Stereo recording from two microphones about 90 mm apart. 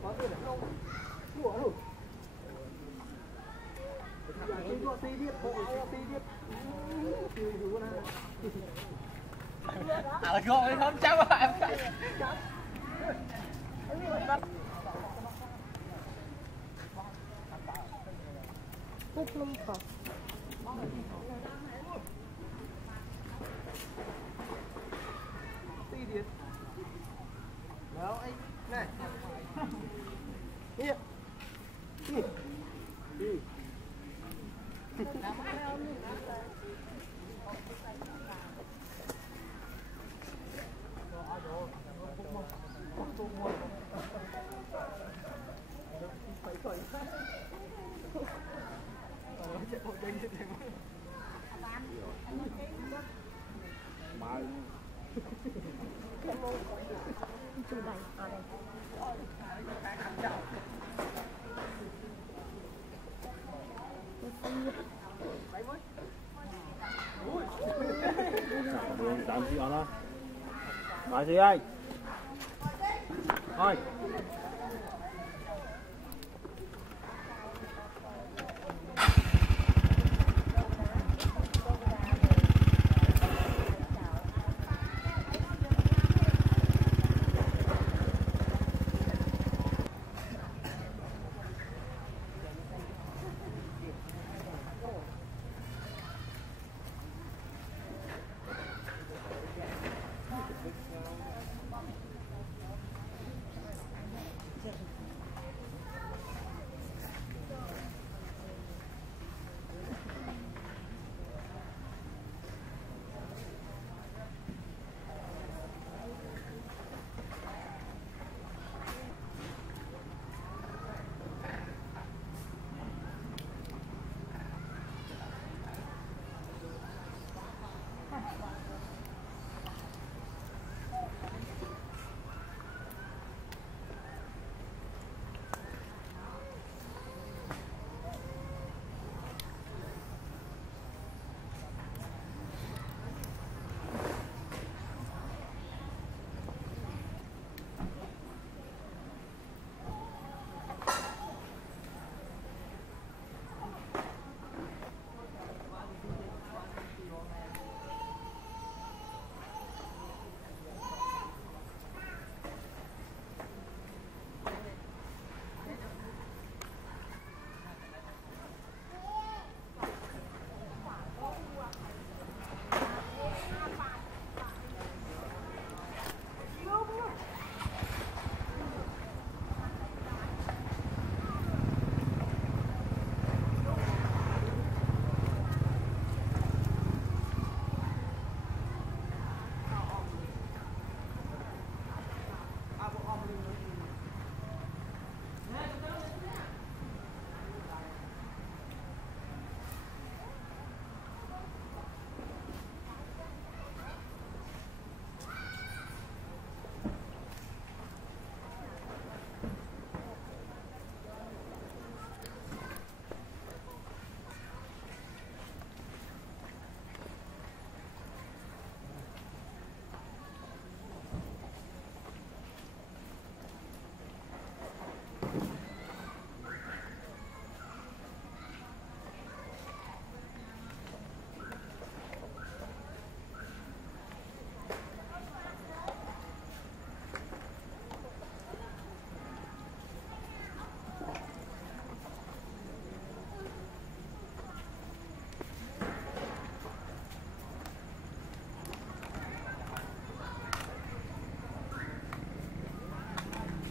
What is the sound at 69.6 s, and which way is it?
A man's voice, 30° right (ahead or behind).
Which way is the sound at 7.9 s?
15° left (ahead or behind).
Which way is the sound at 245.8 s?
25° right (ahead or behind).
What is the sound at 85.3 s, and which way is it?
Vehicle, 15° right (ahead or behind).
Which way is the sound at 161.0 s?
30° right (ahead or behind).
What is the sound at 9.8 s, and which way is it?
Speech, centre (ahead or behind).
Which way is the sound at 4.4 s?
25° left (ahead or behind).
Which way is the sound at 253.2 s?
25° right (ahead or behind).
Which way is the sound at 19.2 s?
35° right (ahead or behind).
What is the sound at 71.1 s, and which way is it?
Speech, 25° right (ahead or behind).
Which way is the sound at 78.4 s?
5° right (ahead or behind).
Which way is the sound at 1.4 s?
40° left (ahead or behind).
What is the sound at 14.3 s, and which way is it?
Speech, centre (ahead or behind).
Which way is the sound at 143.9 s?
15° right (ahead or behind).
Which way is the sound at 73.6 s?
25° right (ahead or behind).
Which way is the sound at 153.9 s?
30° right (ahead or behind).